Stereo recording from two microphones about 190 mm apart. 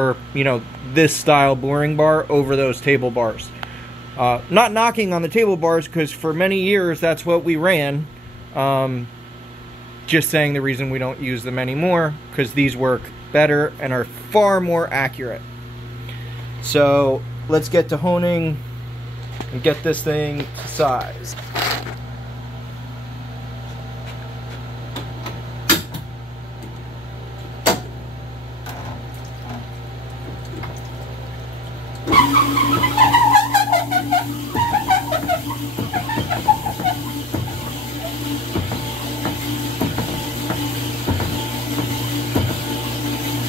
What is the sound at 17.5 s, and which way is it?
A man's voice, 15° left (ahead or behind).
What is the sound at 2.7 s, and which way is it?
A man's voice, 5° left (ahead or behind).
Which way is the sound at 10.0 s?
5° left (ahead or behind).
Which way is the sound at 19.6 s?
10° left (ahead or behind).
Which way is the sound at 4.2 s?
5° left (ahead or behind).